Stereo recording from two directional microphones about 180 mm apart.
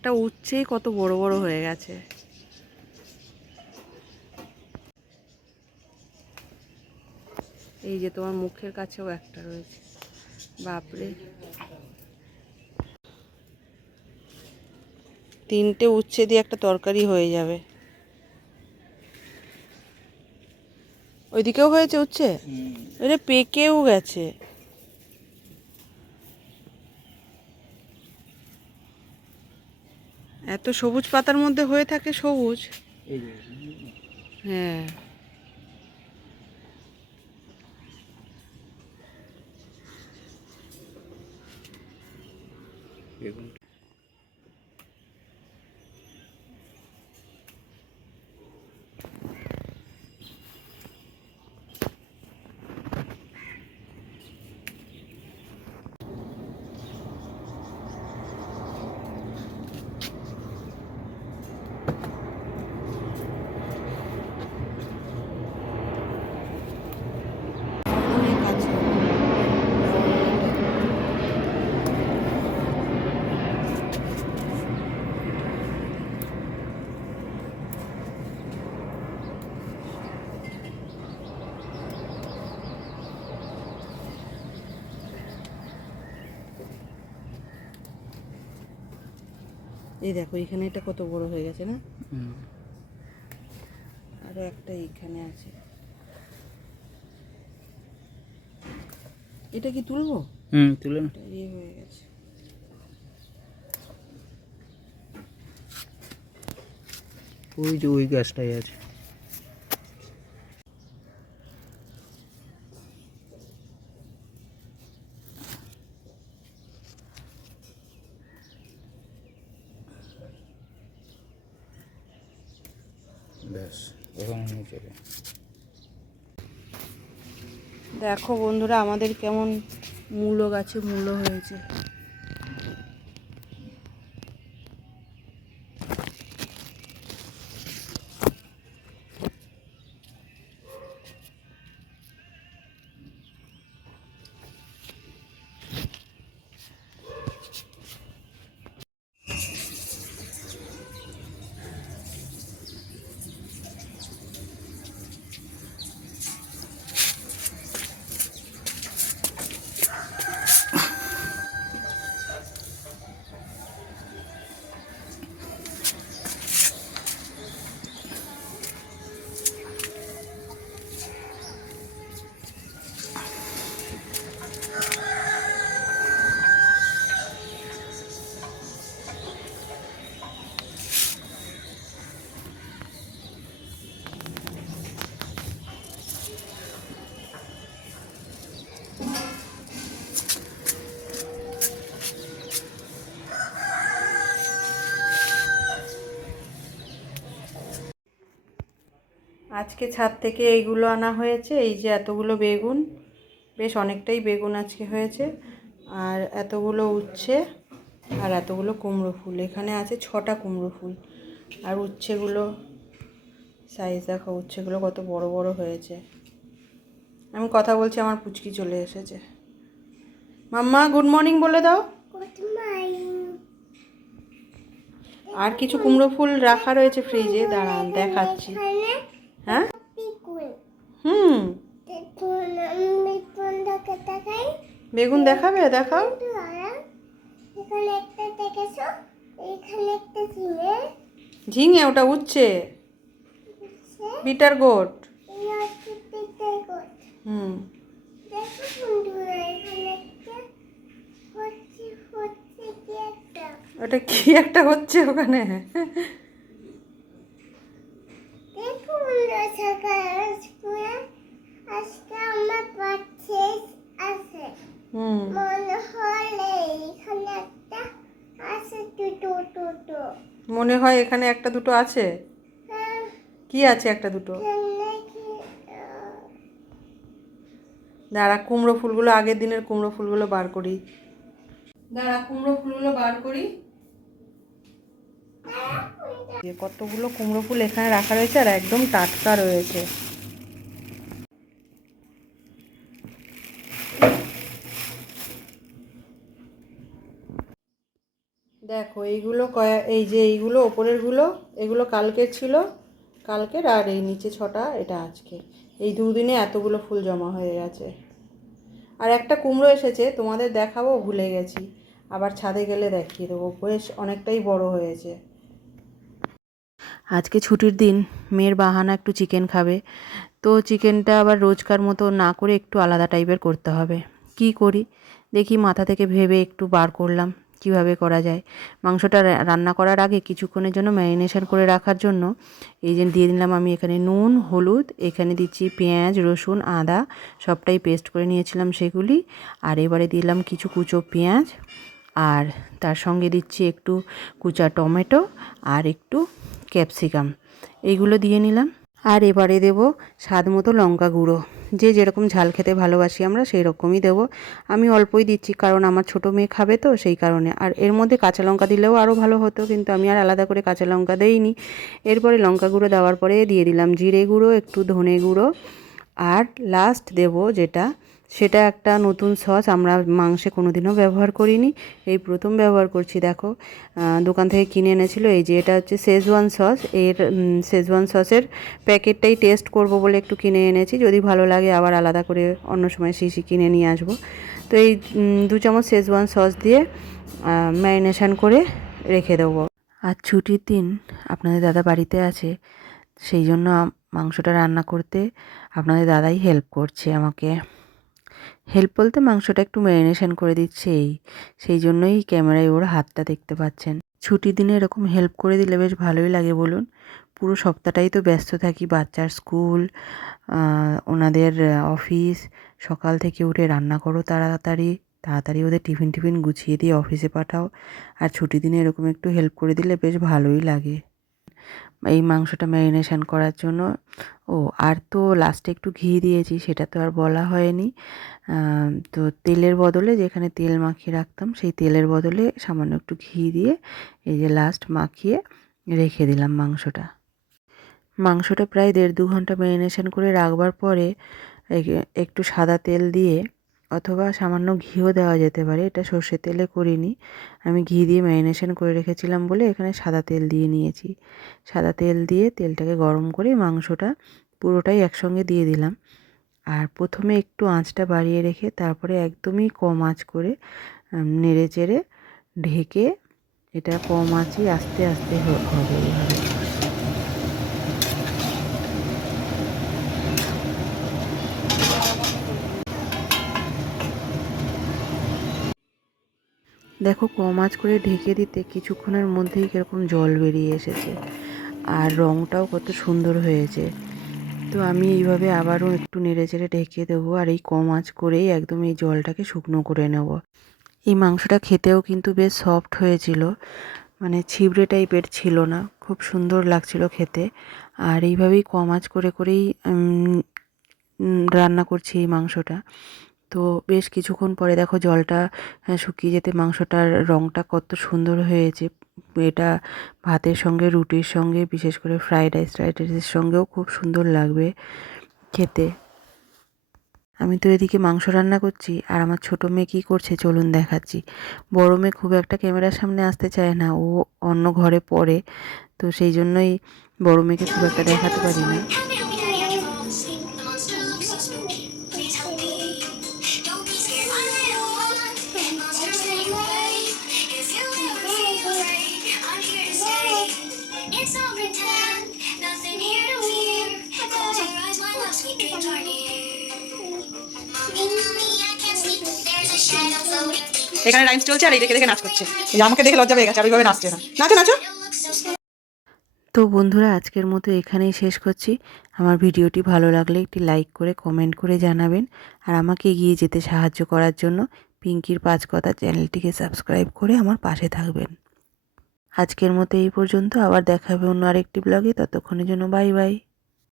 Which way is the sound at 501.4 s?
35° right (ahead or behind).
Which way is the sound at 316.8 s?
25° right (ahead or behind).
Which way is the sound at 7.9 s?
5° left (ahead or behind).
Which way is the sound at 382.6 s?
20° right (ahead or behind).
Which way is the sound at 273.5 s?
10° left (ahead or behind).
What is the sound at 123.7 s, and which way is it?
Speech, 15° left (ahead or behind).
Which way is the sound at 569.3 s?
35° right (ahead or behind).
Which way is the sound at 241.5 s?
10° left (ahead or behind).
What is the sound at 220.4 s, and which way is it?
A woman's voice, 10° left (ahead or behind).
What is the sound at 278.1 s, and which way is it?
Speech, 10° left (ahead or behind).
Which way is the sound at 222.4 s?
20° right (ahead or behind).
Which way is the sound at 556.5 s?
30° right (ahead or behind).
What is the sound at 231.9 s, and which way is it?
Child singing, 5° left (ahead or behind).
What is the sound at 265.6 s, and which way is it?
Child singing, 5° left (ahead or behind).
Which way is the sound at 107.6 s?
15° left (ahead or behind).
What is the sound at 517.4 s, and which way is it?
Speech, 35° right (ahead or behind).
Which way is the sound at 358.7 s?
25° right (ahead or behind).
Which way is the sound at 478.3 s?
20° right (ahead or behind).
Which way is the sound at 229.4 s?
10° left (ahead or behind).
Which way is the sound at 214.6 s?
5° right (ahead or behind).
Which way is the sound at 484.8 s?
20° right (ahead or behind).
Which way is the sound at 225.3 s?
10° left (ahead or behind).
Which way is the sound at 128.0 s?
10° left (ahead or behind).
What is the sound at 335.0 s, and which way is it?
Speech, 20° right (ahead or behind).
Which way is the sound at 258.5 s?
Centre (ahead or behind).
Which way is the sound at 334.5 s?
20° right (ahead or behind).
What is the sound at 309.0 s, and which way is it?
Speech, 20° left (ahead or behind).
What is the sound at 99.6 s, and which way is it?
Speech, 35° left (ahead or behind).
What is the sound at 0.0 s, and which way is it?
Speech, 10° left (ahead or behind).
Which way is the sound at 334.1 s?
5° right (ahead or behind).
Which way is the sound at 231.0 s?
5° left (ahead or behind).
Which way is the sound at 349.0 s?
35° right (ahead or behind).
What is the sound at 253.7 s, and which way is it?
A woman's voice, 10° left (ahead or behind).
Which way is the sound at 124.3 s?
30° left (ahead or behind).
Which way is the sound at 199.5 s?
10° left (ahead or behind).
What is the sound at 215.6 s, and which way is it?
A woman's voice, 10° left (ahead or behind).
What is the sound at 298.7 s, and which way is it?
Speech, 20° left (ahead or behind).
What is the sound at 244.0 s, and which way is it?
Speech, 10° left (ahead or behind).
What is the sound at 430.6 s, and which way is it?
Speech, 25° right (ahead or behind).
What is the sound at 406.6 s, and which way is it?
Speech, 25° right (ahead or behind).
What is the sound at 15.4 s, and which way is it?
Speech, centre (ahead or behind).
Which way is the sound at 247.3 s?
5° left (ahead or behind).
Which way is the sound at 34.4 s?
15° left (ahead or behind).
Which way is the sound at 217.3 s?
5° left (ahead or behind).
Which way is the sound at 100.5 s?
5° left (ahead or behind).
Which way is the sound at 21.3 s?
20° left (ahead or behind).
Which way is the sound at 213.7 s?
5° left (ahead or behind).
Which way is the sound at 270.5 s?
10° left (ahead or behind).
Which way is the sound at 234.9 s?
5° left (ahead or behind).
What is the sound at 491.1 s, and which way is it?
Speech, 35° right (ahead or behind).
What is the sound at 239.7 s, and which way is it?
Child singing, centre (ahead or behind).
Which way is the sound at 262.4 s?
Centre (ahead or behind).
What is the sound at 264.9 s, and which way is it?
Speech, 15° left (ahead or behind).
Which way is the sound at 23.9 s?
10° left (ahead or behind).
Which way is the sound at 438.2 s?
30° right (ahead or behind).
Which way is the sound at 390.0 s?
30° right (ahead or behind).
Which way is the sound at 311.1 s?
20° left (ahead or behind).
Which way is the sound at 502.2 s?
25° right (ahead or behind).